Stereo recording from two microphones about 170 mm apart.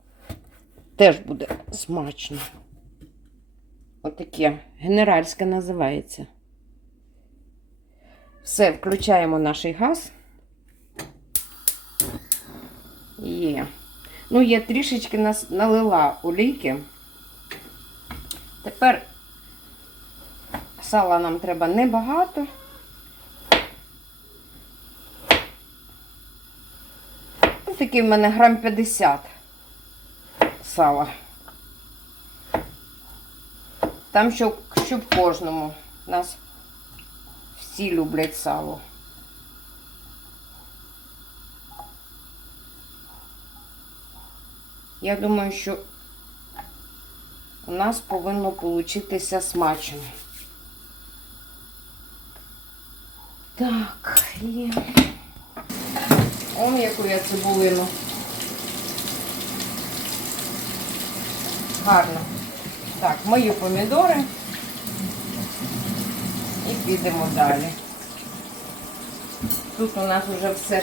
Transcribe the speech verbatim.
Теж буде смачно. Отаке. Генеральське називається. Все, включаємо наш газ. Є. Ну, я трішечки нас налила олійки. Тепер сала нам треба небагато. Ось такий в мене грам п'ятдесят сала. Там, щоб, щоб кожному. У нас всі люблять сало. Я думаю, що у нас повинно получитися смачно. Так, є. О, яку я цибулину. Гарно. Так, мої помідори. І підемо далі. Тут у нас вже все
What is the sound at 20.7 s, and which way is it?
Speech, 15° right (ahead or behind).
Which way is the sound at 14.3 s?
35° right (ahead or behind).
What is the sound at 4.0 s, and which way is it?
A woman's voice, 25° right (ahead or behind).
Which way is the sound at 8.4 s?
25° right (ahead or behind).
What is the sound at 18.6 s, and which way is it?
Speech, 5° right (ahead or behind).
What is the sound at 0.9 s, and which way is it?
Speech, 25° right (ahead or behind).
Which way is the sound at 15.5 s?
25° right (ahead or behind).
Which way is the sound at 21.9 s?
Centre (ahead or behind).